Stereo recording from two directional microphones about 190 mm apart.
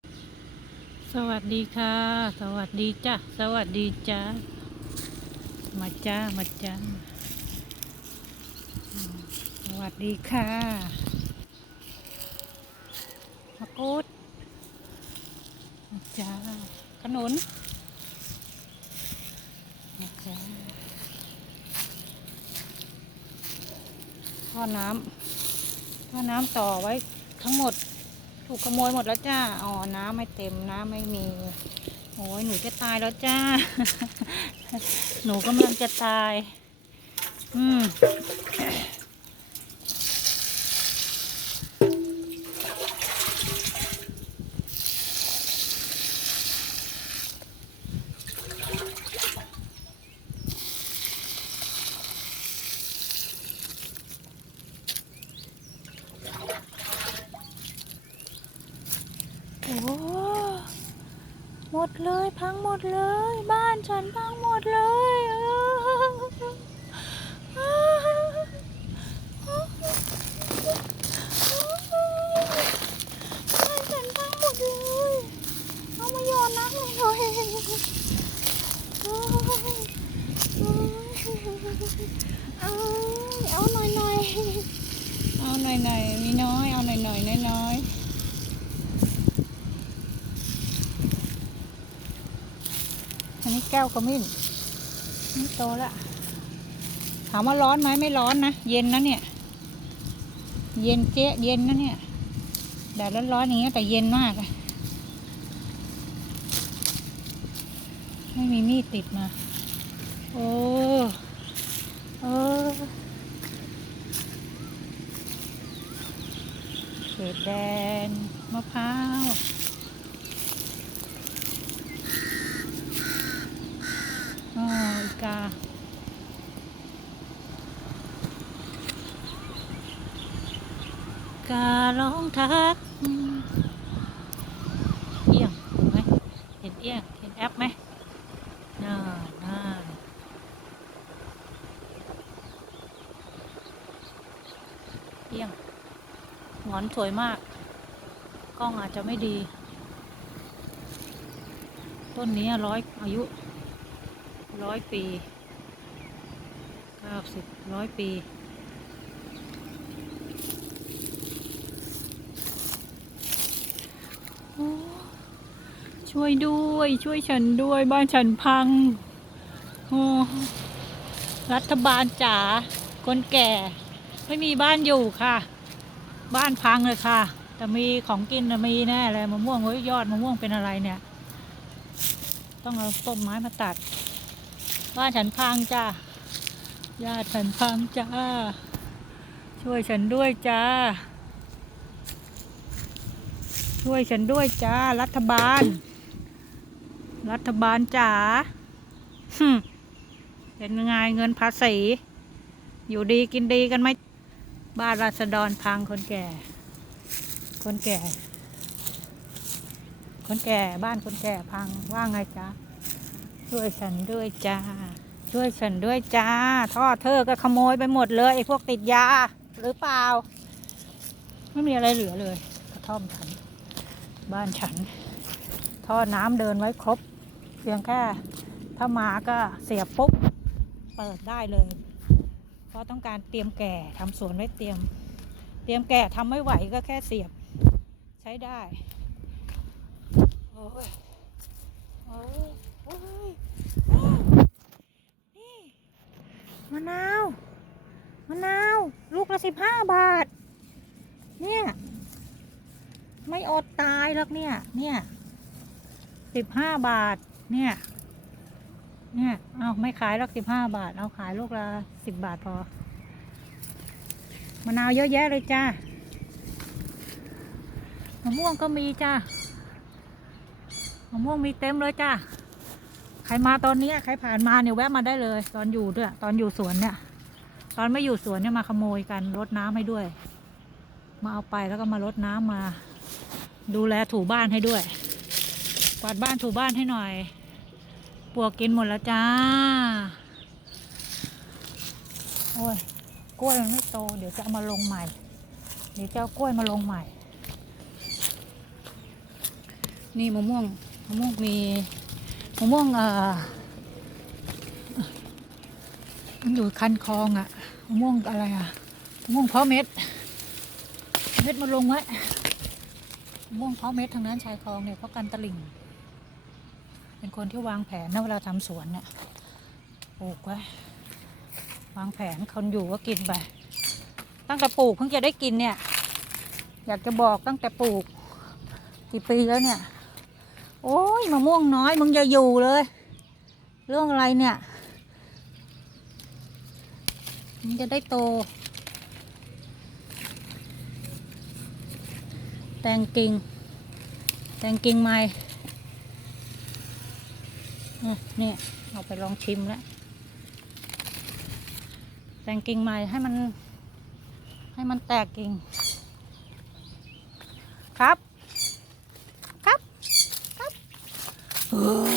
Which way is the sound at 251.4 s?
15° left (ahead or behind).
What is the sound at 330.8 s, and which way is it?
Speech, 5° left (ahead or behind).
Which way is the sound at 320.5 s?
Centre (ahead or behind).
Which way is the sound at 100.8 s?
50° left (ahead or behind).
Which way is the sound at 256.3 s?
10° left (ahead or behind).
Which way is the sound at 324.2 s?
5° left (ahead or behind).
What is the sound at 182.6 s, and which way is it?
Speech, 20° left (ahead or behind).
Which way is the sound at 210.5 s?
10° left (ahead or behind).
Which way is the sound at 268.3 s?
5° right (ahead or behind).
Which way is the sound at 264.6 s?
15° left (ahead or behind).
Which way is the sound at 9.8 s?
10° left (ahead or behind).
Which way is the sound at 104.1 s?
15° left (ahead or behind).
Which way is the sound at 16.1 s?
10° left (ahead or behind).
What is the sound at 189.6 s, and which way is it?
Speech, 5° right (ahead or behind).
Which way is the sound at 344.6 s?
25° left (ahead or behind).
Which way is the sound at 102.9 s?
10° left (ahead or behind).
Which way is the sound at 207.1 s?
55° right (ahead or behind).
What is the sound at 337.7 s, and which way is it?
Speech, 20° left (ahead or behind).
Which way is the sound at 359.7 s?
25° right (ahead or behind).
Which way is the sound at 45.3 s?
Centre (ahead or behind).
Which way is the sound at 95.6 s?
20° left (ahead or behind).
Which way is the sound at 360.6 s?
5° right (ahead or behind).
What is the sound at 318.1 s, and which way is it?
Speech, 25° left (ahead or behind).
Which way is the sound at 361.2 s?
15° right (ahead or behind).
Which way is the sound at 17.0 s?
5° right (ahead or behind).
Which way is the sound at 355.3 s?
15° right (ahead or behind).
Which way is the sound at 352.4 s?
Centre (ahead or behind).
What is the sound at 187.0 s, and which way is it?
Speech, centre (ahead or behind).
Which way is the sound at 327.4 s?
10° left (ahead or behind).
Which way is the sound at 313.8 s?
15° right (ahead or behind).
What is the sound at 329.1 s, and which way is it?
Speech, 20° left (ahead or behind).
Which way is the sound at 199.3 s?
5° left (ahead or behind).